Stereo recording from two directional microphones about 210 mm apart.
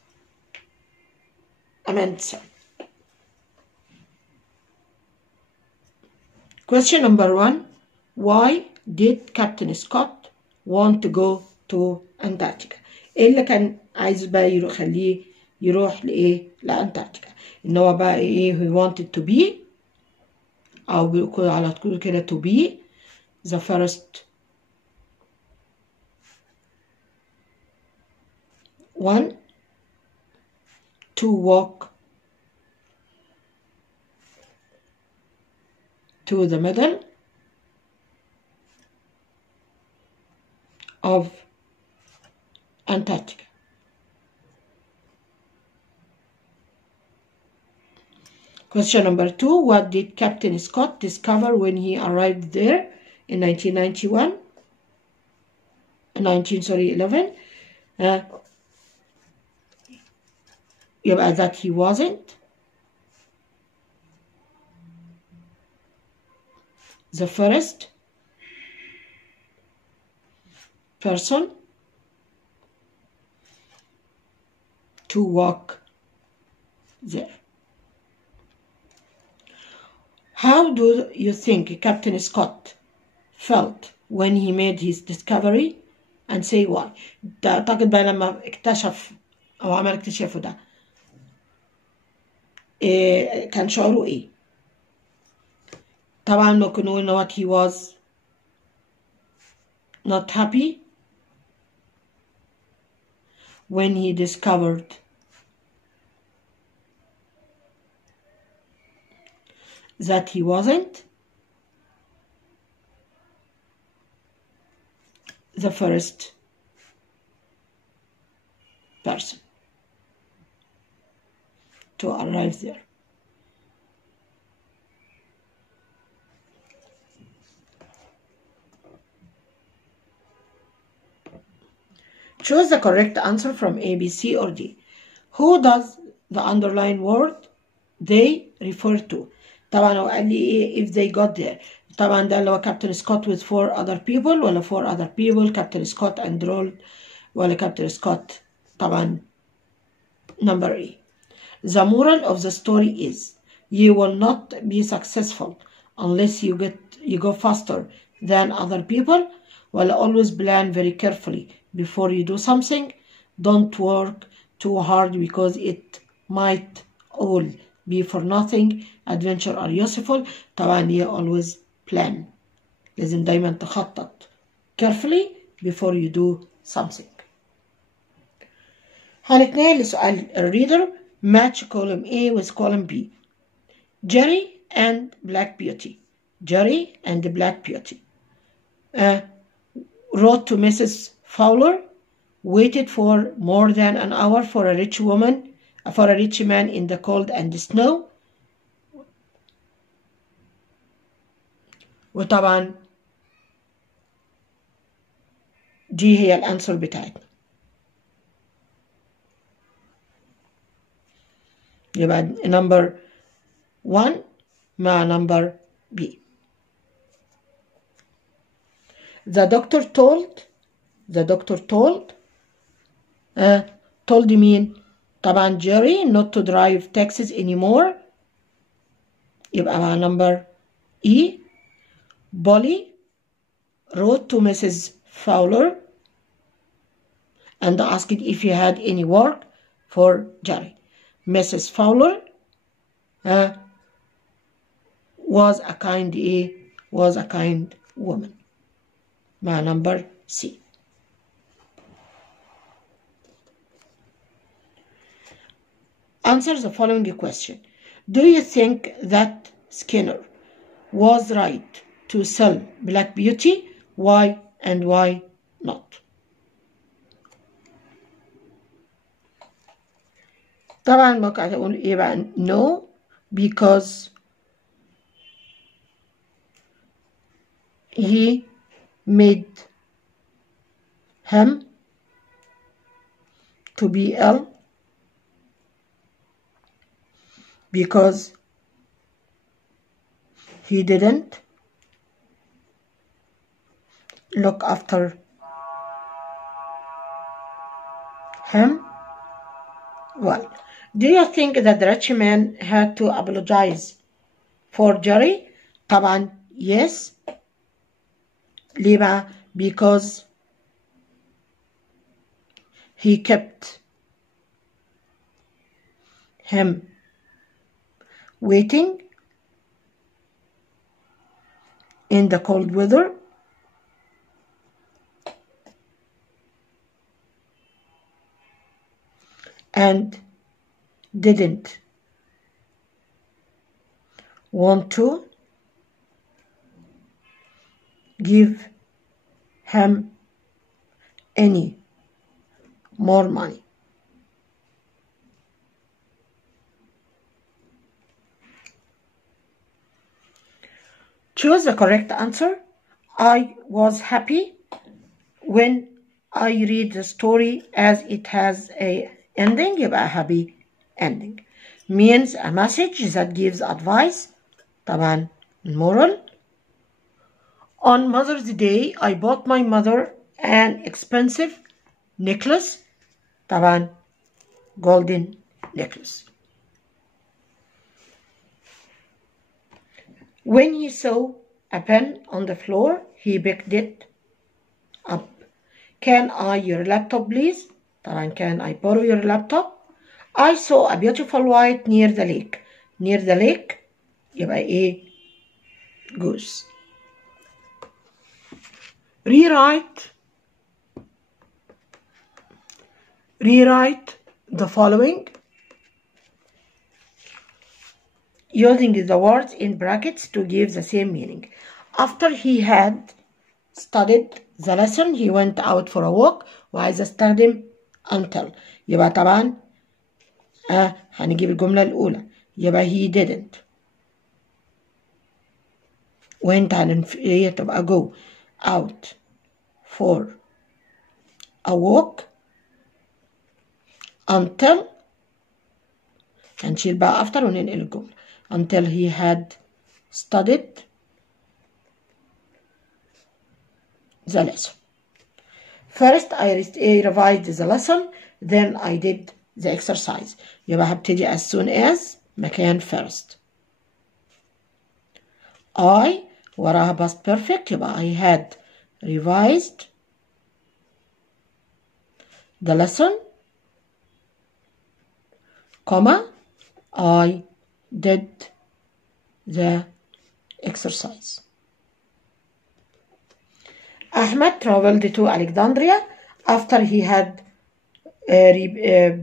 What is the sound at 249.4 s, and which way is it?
Speech, 35° left (ahead or behind).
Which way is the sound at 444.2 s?
25° left (ahead or behind).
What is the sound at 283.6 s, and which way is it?
Speech, 15° left (ahead or behind).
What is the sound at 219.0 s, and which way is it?
Speech, 20° left (ahead or behind).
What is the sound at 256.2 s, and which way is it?
Speech, 35° left (ahead or behind).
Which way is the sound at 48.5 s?
30° left (ahead or behind).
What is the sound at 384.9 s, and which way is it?
Cat, 10° left (ahead or behind).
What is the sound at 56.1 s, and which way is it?
Speech, 25° left (ahead or behind).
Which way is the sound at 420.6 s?
25° left (ahead or behind).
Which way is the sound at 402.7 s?
10° left (ahead or behind).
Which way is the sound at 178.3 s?
20° left (ahead or behind).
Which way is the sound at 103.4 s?
30° left (ahead or behind).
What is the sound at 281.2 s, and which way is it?
Speech, 15° left (ahead or behind).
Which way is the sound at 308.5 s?
15° left (ahead or behind).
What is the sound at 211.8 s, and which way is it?
Speech, 30° left (ahead or behind).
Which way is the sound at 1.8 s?
Centre (ahead or behind).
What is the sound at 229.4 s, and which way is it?
A woman's voice, 30° left (ahead or behind).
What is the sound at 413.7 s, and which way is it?
Speech, 20° left (ahead or behind).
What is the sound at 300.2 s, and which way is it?
Speech, 10° left (ahead or behind).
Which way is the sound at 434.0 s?
25° left (ahead or behind).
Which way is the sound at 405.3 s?
Centre (ahead or behind).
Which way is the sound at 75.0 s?
30° left (ahead or behind).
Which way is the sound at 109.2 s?
30° left (ahead or behind).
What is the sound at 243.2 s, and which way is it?
Speech, 30° left (ahead or behind).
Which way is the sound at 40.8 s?
30° left (ahead or behind).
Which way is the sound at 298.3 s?
15° left (ahead or behind).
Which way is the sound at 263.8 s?
35° left (ahead or behind).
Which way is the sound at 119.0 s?
30° left (ahead or behind).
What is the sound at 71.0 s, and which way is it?
Speech, 30° left (ahead or behind).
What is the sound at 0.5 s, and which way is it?
Tick-tock, 30° left (ahead or behind).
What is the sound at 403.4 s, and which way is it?
Speech, 10° left (ahead or behind).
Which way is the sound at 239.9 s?
25° left (ahead or behind).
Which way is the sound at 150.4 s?
30° left (ahead or behind).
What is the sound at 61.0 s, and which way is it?
Speech, 30° left (ahead or behind).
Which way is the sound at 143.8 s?
25° left (ahead or behind).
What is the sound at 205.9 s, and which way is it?
Speech, 30° left (ahead or behind).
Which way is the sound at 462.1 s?
25° left (ahead or behind).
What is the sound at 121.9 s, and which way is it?
Speech, 30° left (ahead or behind).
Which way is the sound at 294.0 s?
15° left (ahead or behind).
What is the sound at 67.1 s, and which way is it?
Speech, 30° left (ahead or behind).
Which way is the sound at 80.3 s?
30° left (ahead or behind).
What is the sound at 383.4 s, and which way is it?
Speech, 5° left (ahead or behind).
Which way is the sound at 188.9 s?
30° left (ahead or behind).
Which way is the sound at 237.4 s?
30° left (ahead or behind).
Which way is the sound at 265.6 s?
35° left (ahead or behind).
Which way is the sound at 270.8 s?
15° left (ahead or behind).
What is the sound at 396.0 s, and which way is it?
Speech, 5° left (ahead or behind).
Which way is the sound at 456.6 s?
25° left (ahead or behind).